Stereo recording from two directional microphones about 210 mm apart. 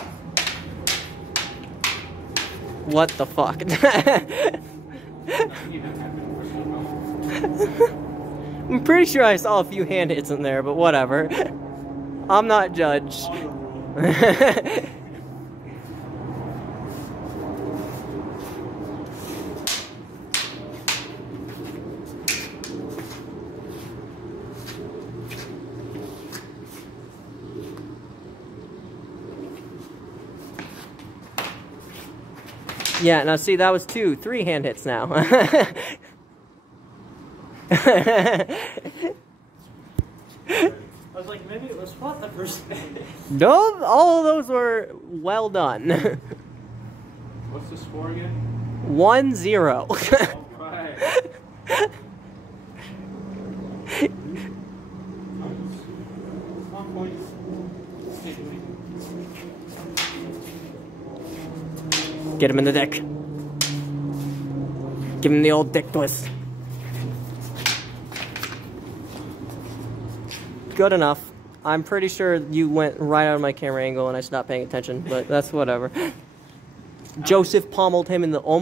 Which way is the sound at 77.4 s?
15° right (ahead or behind).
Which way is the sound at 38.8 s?
15° left (ahead or behind).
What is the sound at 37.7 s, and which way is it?
Speech, 10° left (ahead or behind).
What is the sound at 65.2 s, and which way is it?
Speech, 5° left (ahead or behind).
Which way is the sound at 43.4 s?
5° right (ahead or behind).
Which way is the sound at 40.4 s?
5° right (ahead or behind).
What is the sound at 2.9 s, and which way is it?
Speech, centre (ahead or behind).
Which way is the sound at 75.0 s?
5° left (ahead or behind).